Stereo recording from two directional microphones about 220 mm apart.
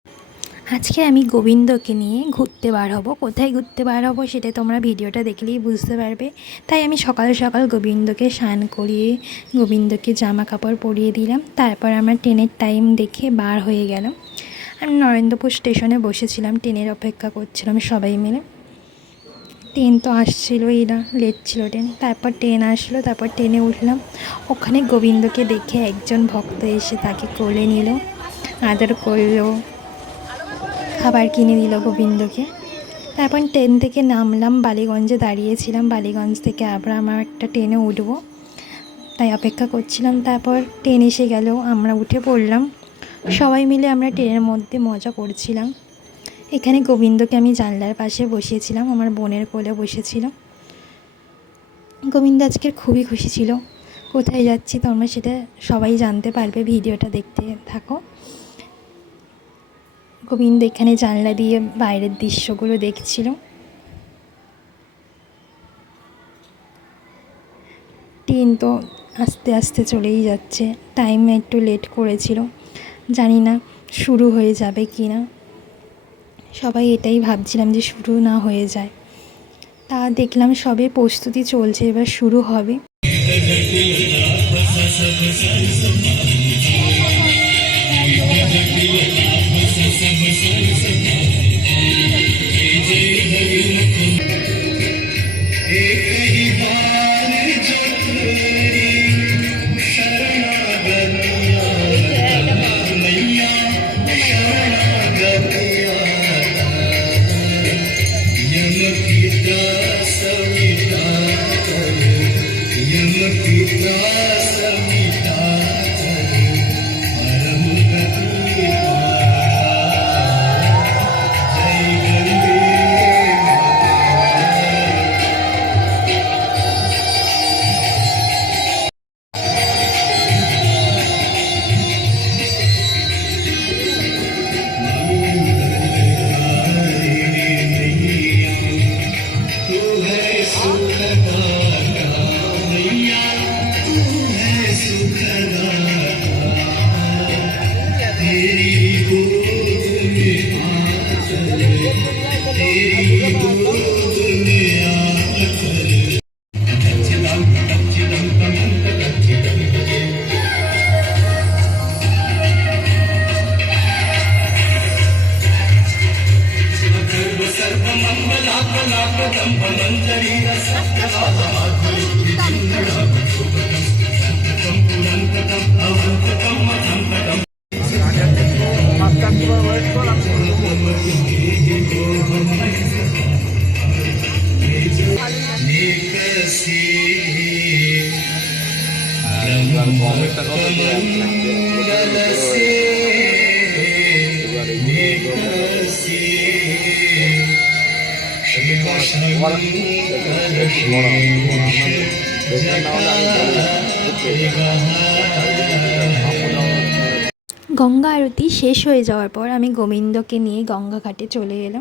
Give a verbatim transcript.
আজকে আমি গোবিন্দকে নিয়ে ঘুরতে বার হব। কোথায় ঘুরতে বার হব সেটা তোমরা ভিডিওটা দেখলেই বুঝতে পারবে। তাই আমি সকাল সকাল গোবিন্দকে স্নান করিয়ে গোবিন্দকে জামা কাপড় পরিয়ে দিলাম। তারপর আমরা ট্রেনের টাইম দেখে বার হয়ে গেলাম। আমি নরেন্দ্রপুর স্টেশনে বসেছিলাম, ট্রেনের অপেক্ষা করছিলাম সবাই মিলে। ট্রেন তো আসছিলোই না, লেট ছিল ট্রেন। তারপর ট্রেন আসলো, তারপর ট্রেনে উঠলাম। ওখানে গোবিন্দকে দেখে একজন ভক্ত এসে তাকে কোলে নিল, আদর করলো, খাবার কিনে দিল গোবিন্দকে। তারপর ট্রেন থেকে নামলাম, বালিগঞ্জে দাঁড়িয়েছিলাম। বালিগঞ্জ থেকে আবার আমার একটা ট্রেনে উঠবো, তাই অপেক্ষা করছিলাম। তারপর ট্রেন এসে গেল, আমরা উঠে পড়লাম। সবাই মিলে আমরা ট্রেনের মধ্যে মজা করছিলাম। এখানে গোবিন্দকে আমি জানলার পাশে বসিয়েছিলাম, আমার বোনের কোলে বসেছিল। গোবিন্দ আজকে খুবই খুশি ছিল। কোথায় যাচ্ছি তোমরা সেটা সবাই জানতে পারবে, ভিডিওটা দেখতে থাকো। গোবিন্দ এখানে জানলা দিয়ে বাইরের দৃশ্যগুলো দেখছিল। ট্রেন তো আস্তে আস্তে চলেই যাচ্ছে, টাইমে একটু লেট করেছিল, জানি না শুরু হয়ে যাবে কি না। সবাই এটাই ভাবছিলাম যে শুরু না হয়ে যায়। তা দেখলাম সবে প্রস্তুতি চলছে, এবার শুরু হবে। গঙ্গা আরতি শেষ হয়ে যাওয়ার পর আমি গোবিন্দকে নিয়ে গঙ্গা ঘাটে চলে এলাম।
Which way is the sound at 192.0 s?
45° right (ahead or behind).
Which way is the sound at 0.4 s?
40° left (ahead or behind).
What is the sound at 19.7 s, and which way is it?
Speech, 35° left (ahead or behind).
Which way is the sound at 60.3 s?
30° left (ahead or behind).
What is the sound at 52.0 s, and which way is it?
A woman's voice, 30° left (ahead or behind).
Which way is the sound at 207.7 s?
30° left (ahead or behind).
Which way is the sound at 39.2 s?
35° left (ahead or behind).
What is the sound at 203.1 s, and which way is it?
Music, 45° right (ahead or behind).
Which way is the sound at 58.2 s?
20° left (ahead or behind).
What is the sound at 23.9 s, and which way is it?
A woman's voice, 35° left (ahead or behind).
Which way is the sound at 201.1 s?
40° right (ahead or behind).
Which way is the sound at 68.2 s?
35° left (ahead or behind).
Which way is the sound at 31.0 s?
35° left (ahead or behind).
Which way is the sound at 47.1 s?
35° left (ahead or behind).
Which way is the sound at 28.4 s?
40° left (ahead or behind).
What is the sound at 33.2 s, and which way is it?
A woman's voice, 35° left (ahead or behind).